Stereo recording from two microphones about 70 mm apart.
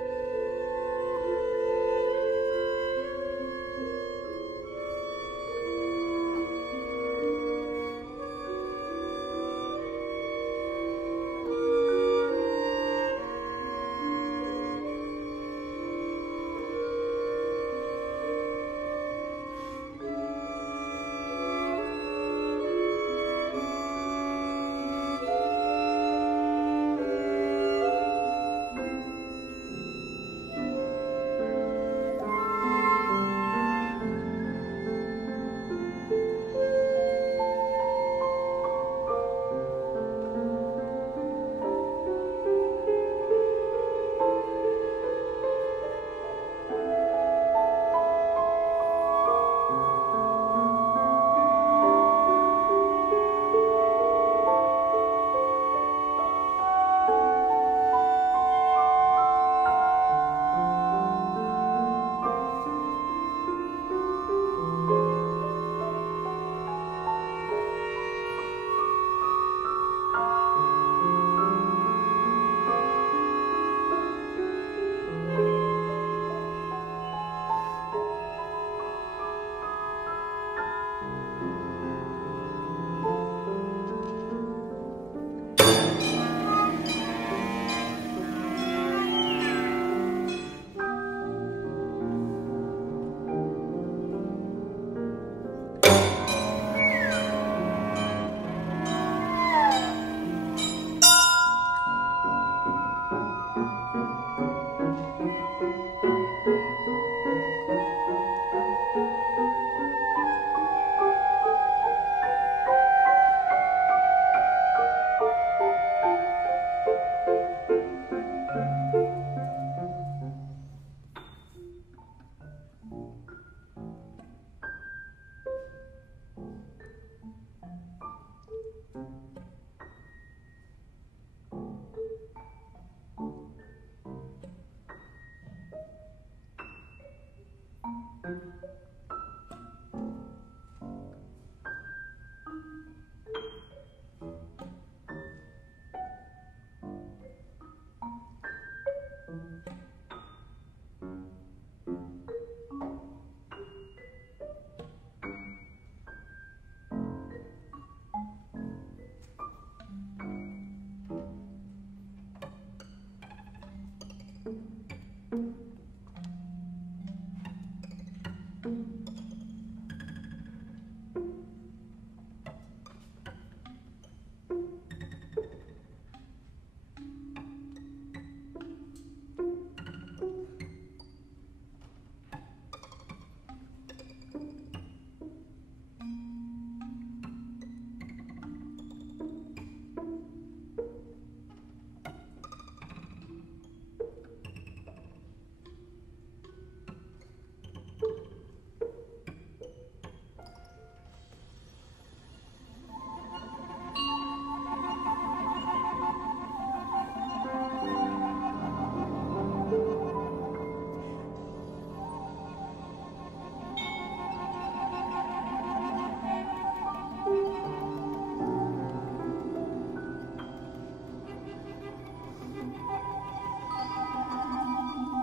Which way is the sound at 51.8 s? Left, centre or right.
Centre.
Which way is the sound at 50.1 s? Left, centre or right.
Right.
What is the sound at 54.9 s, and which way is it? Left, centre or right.
Music, centre.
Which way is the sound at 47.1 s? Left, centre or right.
Right.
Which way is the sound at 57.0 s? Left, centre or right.
Right.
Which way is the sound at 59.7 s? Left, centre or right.
Right.